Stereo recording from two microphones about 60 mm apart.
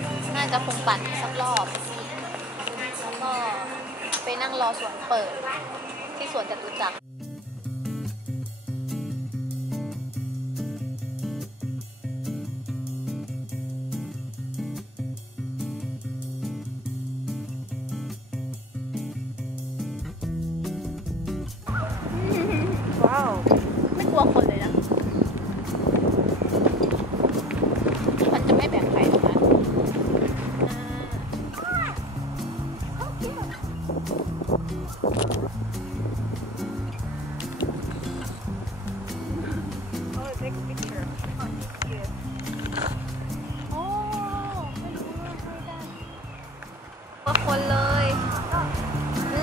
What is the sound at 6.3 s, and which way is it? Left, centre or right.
Speech, right.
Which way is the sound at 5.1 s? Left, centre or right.
Right.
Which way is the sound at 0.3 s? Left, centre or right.
Centre.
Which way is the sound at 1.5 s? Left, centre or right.
Right.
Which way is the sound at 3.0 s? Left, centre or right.
Right.